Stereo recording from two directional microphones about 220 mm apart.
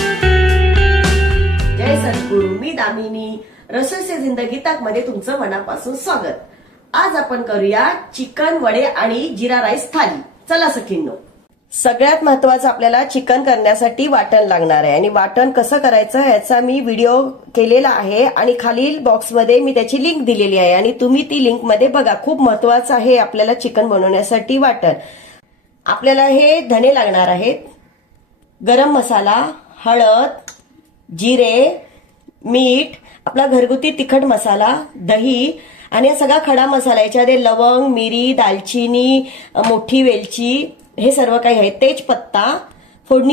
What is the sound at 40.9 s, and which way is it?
Speech, 35° left (ahead or behind).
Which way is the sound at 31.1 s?
35° left (ahead or behind).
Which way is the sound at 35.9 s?
35° left (ahead or behind).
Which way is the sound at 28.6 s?
35° left (ahead or behind).